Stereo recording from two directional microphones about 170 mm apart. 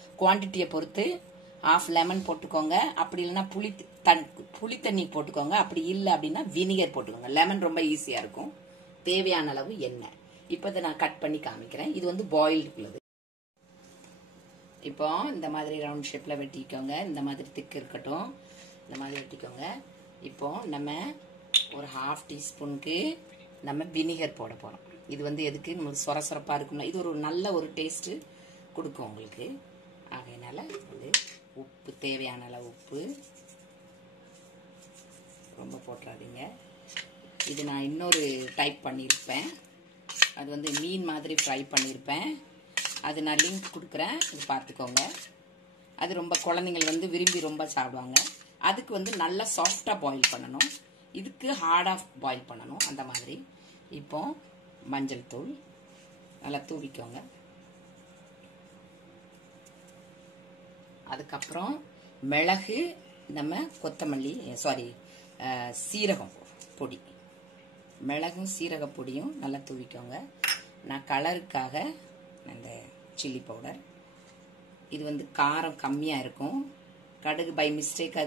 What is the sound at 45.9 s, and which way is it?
Cutlery, 30° left (ahead or behind).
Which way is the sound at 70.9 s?
20° left (ahead or behind).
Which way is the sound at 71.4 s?
30° left (ahead or behind).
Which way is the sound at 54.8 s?
35° left (ahead or behind).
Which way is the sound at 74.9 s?
35° left (ahead or behind).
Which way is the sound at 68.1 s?
30° left (ahead or behind).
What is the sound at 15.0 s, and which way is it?
Speech, 35° left (ahead or behind).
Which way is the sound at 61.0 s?
20° left (ahead or behind).